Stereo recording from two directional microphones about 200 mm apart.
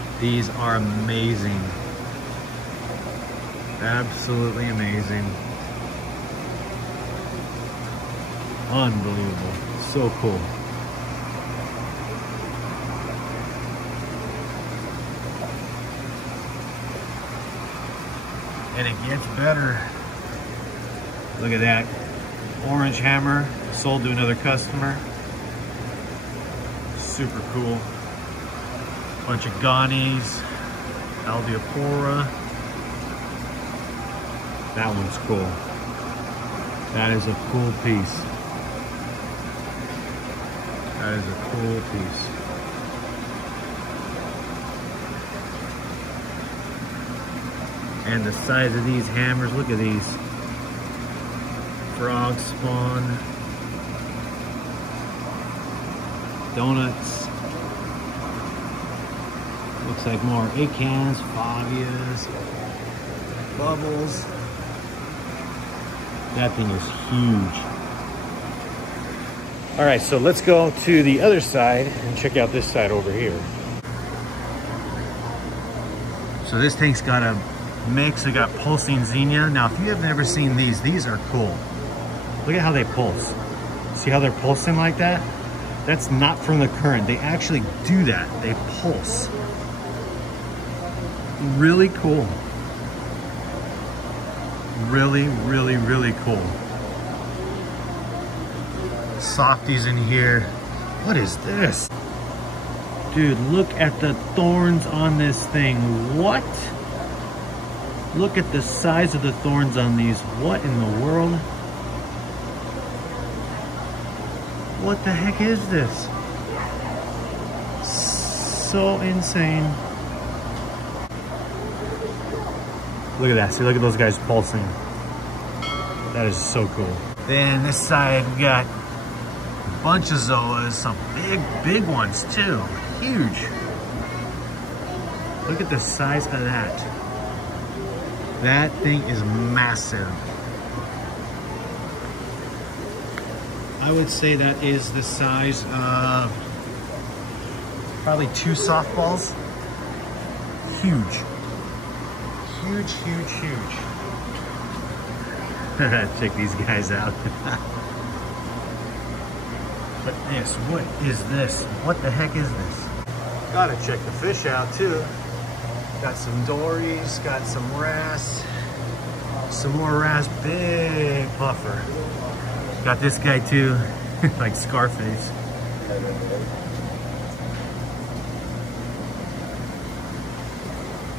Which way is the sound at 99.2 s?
20° left (ahead or behind).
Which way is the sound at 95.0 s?
15° left (ahead or behind).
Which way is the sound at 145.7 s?
20° left (ahead or behind).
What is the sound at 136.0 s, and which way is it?
Speech, 10° left (ahead or behind).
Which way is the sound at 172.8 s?
10° left (ahead or behind).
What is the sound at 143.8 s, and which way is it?
Speech, 40° left (ahead or behind).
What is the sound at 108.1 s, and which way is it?
Speech, 10° left (ahead or behind).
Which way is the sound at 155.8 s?
10° left (ahead or behind).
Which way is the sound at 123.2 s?
15° left (ahead or behind).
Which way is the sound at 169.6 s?
10° left (ahead or behind).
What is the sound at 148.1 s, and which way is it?
Speech, 25° left (ahead or behind).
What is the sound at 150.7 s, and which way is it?
Speech, 10° left (ahead or behind).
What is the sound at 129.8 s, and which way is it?
Speech, 15° left (ahead or behind).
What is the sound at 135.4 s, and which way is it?
Speech, 10° left (ahead or behind).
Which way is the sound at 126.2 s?
15° left (ahead or behind).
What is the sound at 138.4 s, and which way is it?
Speech, 15° left (ahead or behind).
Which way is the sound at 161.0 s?
5° left (ahead or behind).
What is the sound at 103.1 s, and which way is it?
Speech, 5° left (ahead or behind).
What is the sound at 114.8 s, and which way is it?
Speech, 10° left (ahead or behind).